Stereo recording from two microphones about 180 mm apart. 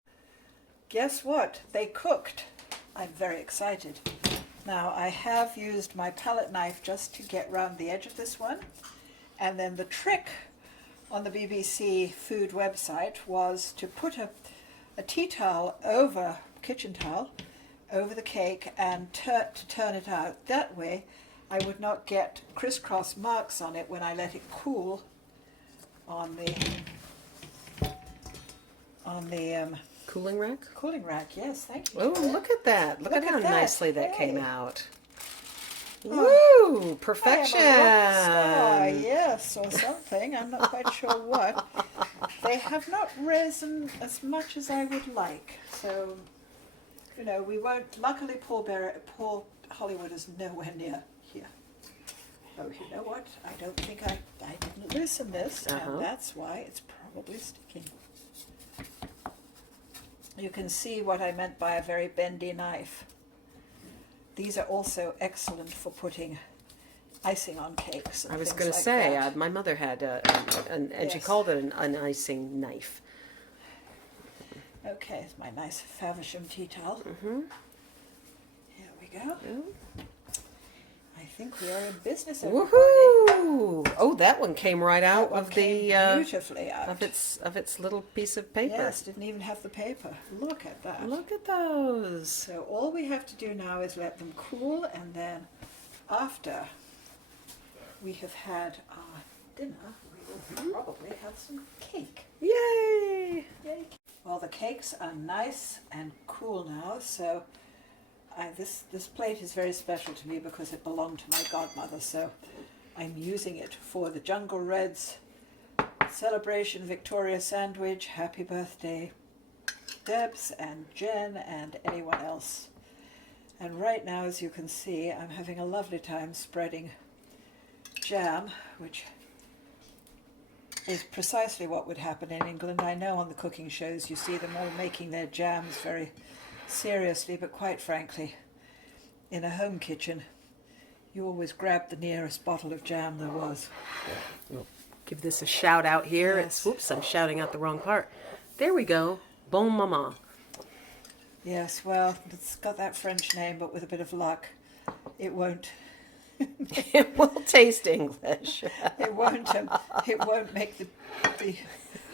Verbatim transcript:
Guess what? They cooked. I'm very excited. Now I have used my palette knife just to get around the edge of this one, and then the trick on the B B C food website was to put a, a tea towel over, kitchen towel, over the cake and tur to turn it out. That way I would not get crisscross marks on it when I let it cool on the on the um, cooling rack? Cooling rack, yes, thank you. Oh, look at that. Look, look at how that. nicely that hey. came out. Oh. Woo! Perfection! I am a rock star, yes, or something. I'm not quite sure what. They have not risen as much as I would like. So, you know, we won't, luckily Paul, Ber Paul Hollywood is nowhere near here. Oh, you know what? I don't think I, I didn't loosen this, uh-huh. and that's why it's probably sticking. You can see what I meant by a very bendy knife. These are also excellent for putting icing on cakes. And I was going to like say, uh, my mother had a, a, an, and yes. she called it an, an icing knife. Okay, it's my nice Faversham tea towel. Mm-hmm. Here we go. Ooh. I think we are in business. Woohoo! Oh, that one came right out that one of came the uh, beautifully out of its of its little piece of paper. Yes, didn't even have the paper. Look at that. Look at those. So all we have to do now is let them cool, and then after we have had our dinner, we will mm-hmm. probably have some cake. Yay! Yay! Well, the cakes are nice and cool now, so. I, this, this plate is very special to me because it belonged to my godmother, so I'm using it for the Jungle Reds celebration Victoria sandwich. Happy birthday, Debs and Jen and anyone else. And right now, as you can see, I'm having a lovely time spreading jam, which is precisely what would happen in England. I know on the cooking shows you see them all making their jams very seriously, but quite frankly, in a home kitchen, you always grab the nearest bottle of jam there was. We'll give this a shout out here. Yes. Oops, I'm shouting out the wrong part. There we go. Bon Maman. Yes, well, it's got that French name, but with a bit of luck, it won't. It will taste English. It won't. Um, it won't make the the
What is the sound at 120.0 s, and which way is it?
Speech, 40° left (ahead or behind).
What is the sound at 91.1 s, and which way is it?
Speech, 35° right (ahead or behind).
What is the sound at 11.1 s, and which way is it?
A woman's voice, 40° left (ahead or behind).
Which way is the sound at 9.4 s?
40° left (ahead or behind).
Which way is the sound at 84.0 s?
25° right (ahead or behind).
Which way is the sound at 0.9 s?
10° left (ahead or behind).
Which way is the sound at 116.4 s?
40° left (ahead or behind).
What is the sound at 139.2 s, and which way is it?
Speech, 45° left (ahead or behind).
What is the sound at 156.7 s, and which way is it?
Speech, 10° right (ahead or behind).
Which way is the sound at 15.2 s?
35° left (ahead or behind).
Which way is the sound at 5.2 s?
35° left (ahead or behind).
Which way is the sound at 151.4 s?
40° left (ahead or behind).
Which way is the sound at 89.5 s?
40° left (ahead or behind).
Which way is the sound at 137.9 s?
50° left (ahead or behind).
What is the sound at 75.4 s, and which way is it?
Speech, 40° left (ahead or behind).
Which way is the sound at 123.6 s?
45° left (ahead or behind).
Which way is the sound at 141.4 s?
50° left (ahead or behind).